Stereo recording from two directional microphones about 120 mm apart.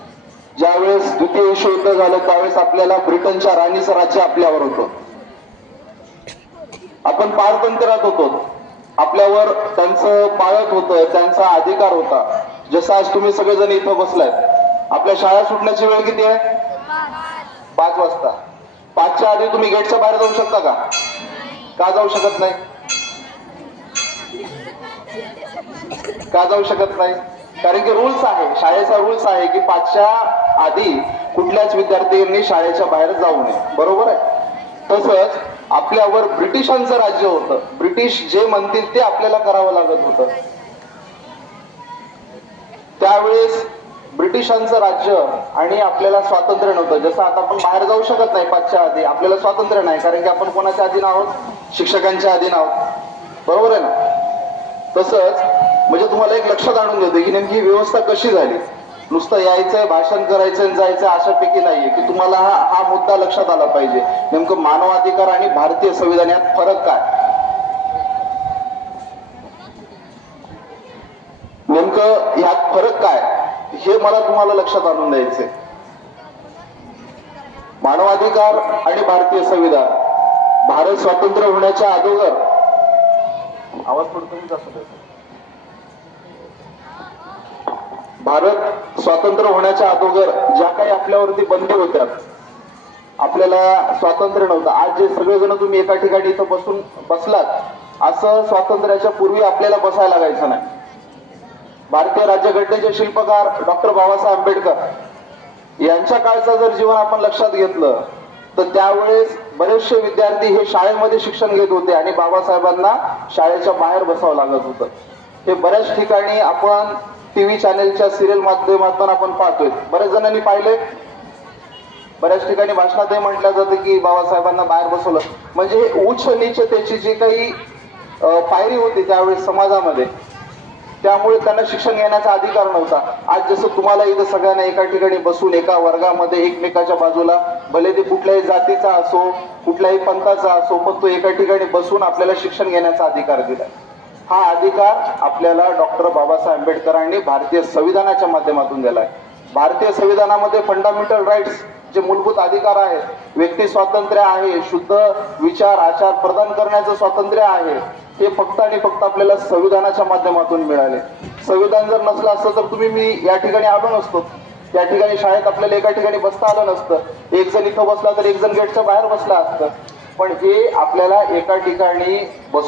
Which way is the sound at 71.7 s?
30° right (ahead or behind).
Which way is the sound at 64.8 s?
30° right (ahead or behind).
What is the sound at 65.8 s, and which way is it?
Speech, 30° right (ahead or behind).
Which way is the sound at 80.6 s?
35° right (ahead or behind).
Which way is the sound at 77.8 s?
30° right (ahead or behind).